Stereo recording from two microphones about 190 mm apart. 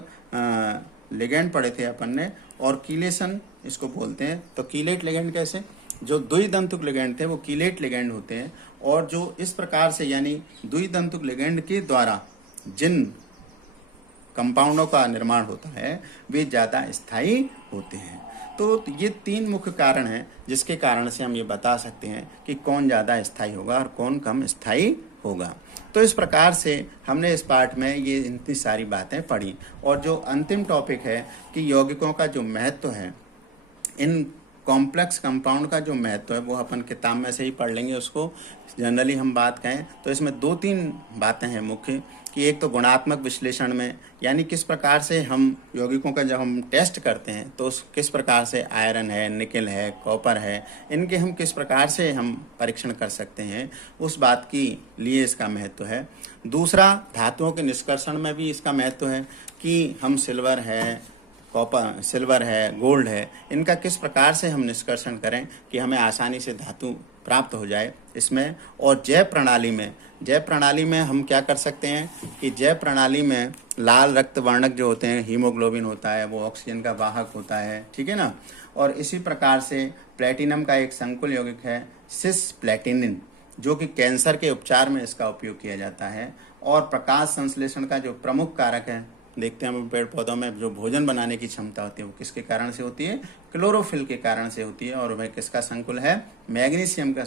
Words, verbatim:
Ligand पढ़े थे अपन ने, और कीलेशन इसको बोलते हैं। तो कीलेट लिगेंड कैसे, जो द्विदंतुक लिगेंड थे वो कीलेट लिगेंड होते हैं, और जो इस प्रकार से यानी द्विदंतुक लिगेंड के द्वारा जिन कंपाउंडों का निर्माण होता है वे ज्यादा स्थायी होते हैं। तो ये तीन मुख्य कारण हैं जिसके कारण से हम ये बता सकते हैं कि कौन ज्यादा स्थायी होगा और कौन कम स्थायी होगा। तो इस प्रकार से हमने इस पाठ में ये इतनी सारी बातें पढ़ी, और जो अंतिम टॉपिक है कि यौगिकों का जो महत्व है, इन कॉम्प्लेक्स कंपाउंड का जो महत्व है वो अपन किताब में से ही पढ़ लेंगे। उसको जनरली हम बात कहें तो इसमें दो तीन बातें हैं मुख्य, कि एक तो गुणात्मक विश्लेषण में, यानी किस प्रकार से हम यौगिकों का जब हम टेस्ट करते हैं तो किस प्रकार से आयरन है, निकेल है, कॉपर है, इनके हम किस प्रकार से हम परीक्षण कर सकते हैं, उस बात की लिए इसका महत्व है। दूसरा, धातुओं के निष्कर्षण में भी इसका महत्व है कि हम सिल्वर है, कॉपर सिल्वर है, गोल्ड है, इनका किस प्रकार से हम निष्कर्षण करें कि हमें आसानी से धातु प्राप्त हो जाए इसमें। और जैव प्रणाली में जैव प्रणाली में हम क्या कर सकते हैं कि जैव प्रणाली में लाल रक्त वर्णक जो होते हैं, हीमोग्लोबिन होता है, वो ऑक्सीजन का वाहक होता है, ठीक है ना। और इसी प्रकार से प्लेटिनम का एक संकुल यौगिक है सिस प्लेटिनिन, जो कि कैंसर के उपचार में इसका उपयोग किया जाता है। और प्रकाश संश्लेषण का जो प्रमुख कारक है, देखते हैं हम पेड़ पौधों में जो भोजन बनाने की क्षमता होती है वो किसके कारण से होती है, क्लोरोफिल के कारण से होती है, और वह किसका संकुल है, मैग्नीशियम का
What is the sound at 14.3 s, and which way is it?
Speech, 45° right (ahead or behind).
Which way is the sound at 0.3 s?
50° right (ahead or behind).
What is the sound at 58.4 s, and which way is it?
Speech, 40° right (ahead or behind).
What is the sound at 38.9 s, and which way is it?
Speech, 50° right (ahead or behind).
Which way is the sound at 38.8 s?
50° right (ahead or behind).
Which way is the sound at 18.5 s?
55° right (ahead or behind).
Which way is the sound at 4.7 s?
30° right (ahead or behind).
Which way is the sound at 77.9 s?
50° right (ahead or behind).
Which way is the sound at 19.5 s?
55° right (ahead or behind).